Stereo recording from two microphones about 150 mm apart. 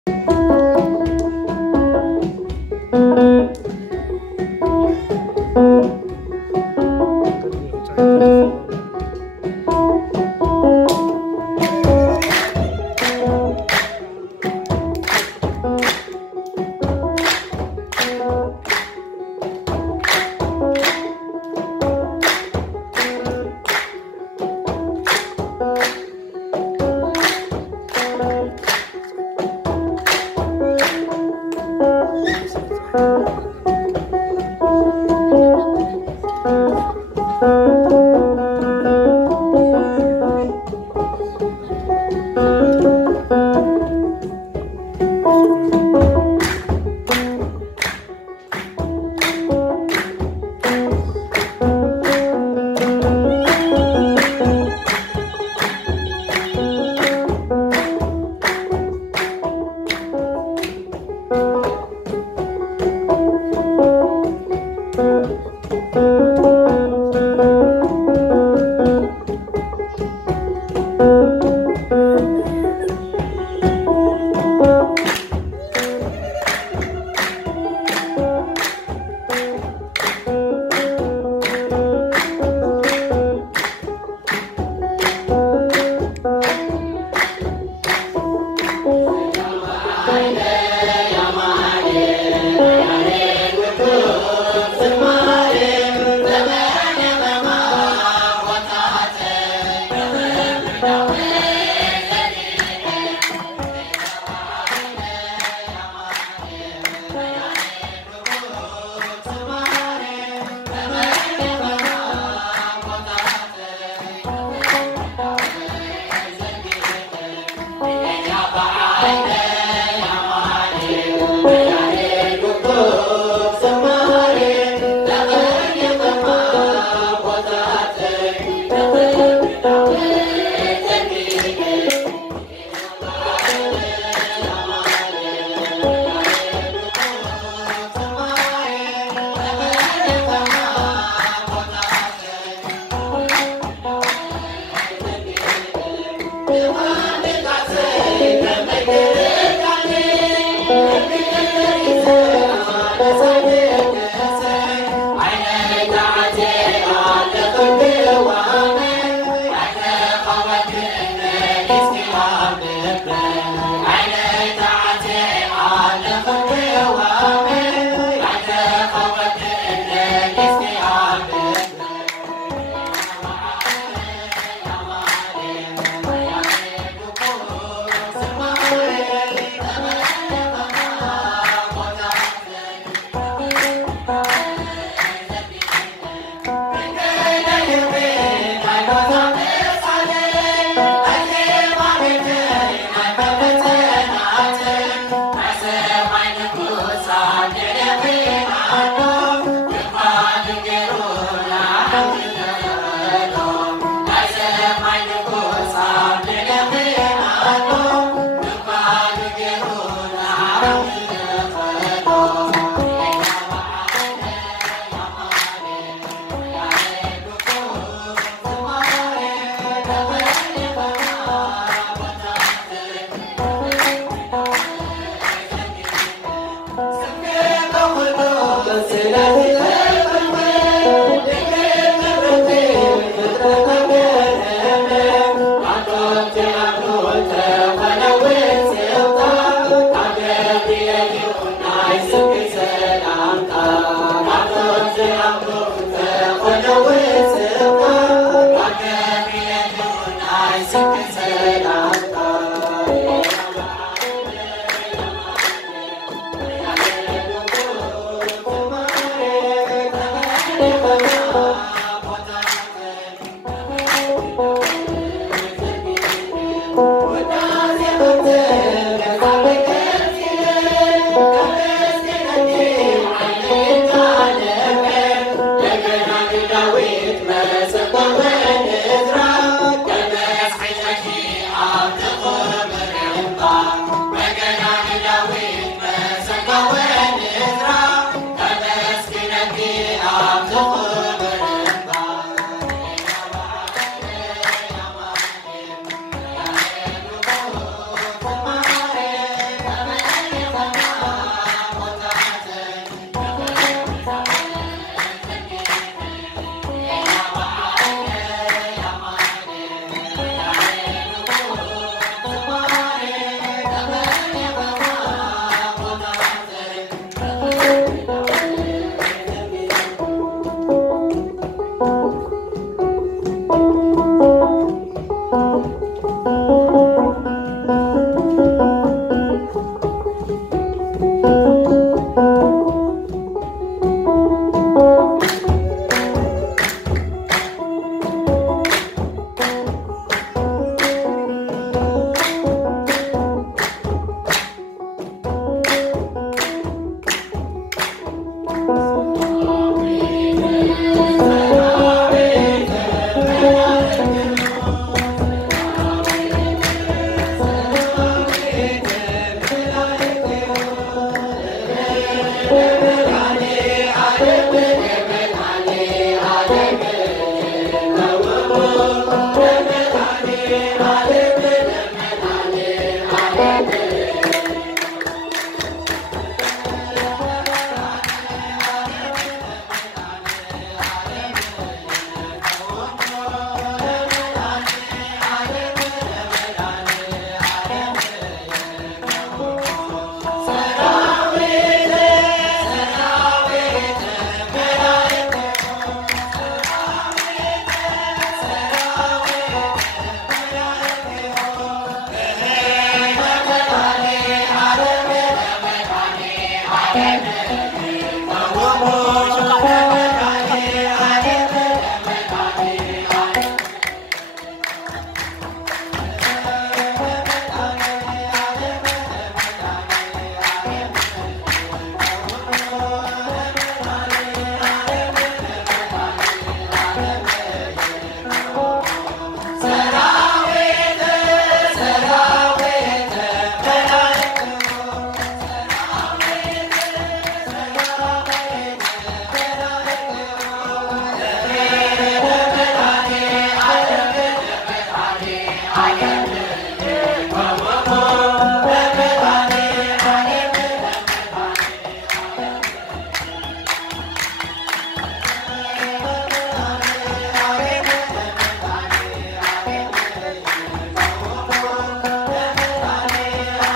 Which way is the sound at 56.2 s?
30° left (ahead or behind).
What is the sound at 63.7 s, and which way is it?
Music, 30° left (ahead or behind).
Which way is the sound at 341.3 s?
25° left (ahead or behind).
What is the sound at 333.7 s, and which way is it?
Music, 25° left (ahead or behind).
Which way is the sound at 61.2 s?
30° left (ahead or behind).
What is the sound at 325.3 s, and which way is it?
Music, 25° left (ahead or behind).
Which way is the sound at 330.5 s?
25° left (ahead or behind).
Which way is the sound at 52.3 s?
25° left (ahead or behind).